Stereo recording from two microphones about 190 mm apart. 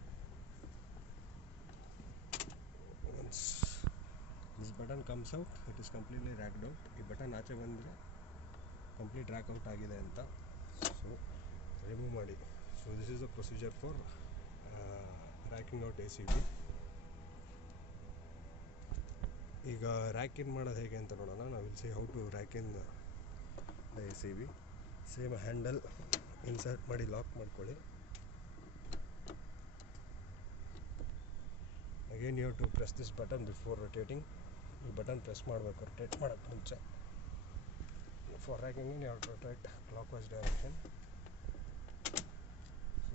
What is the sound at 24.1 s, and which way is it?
Speech, 55° left (ahead or behind).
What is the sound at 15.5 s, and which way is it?
Speech, 75° left (ahead or behind).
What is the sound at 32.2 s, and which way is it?
Speech, 80° left.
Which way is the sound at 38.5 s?
65° left (ahead or behind).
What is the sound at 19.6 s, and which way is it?
Speech, 70° left (ahead or behind).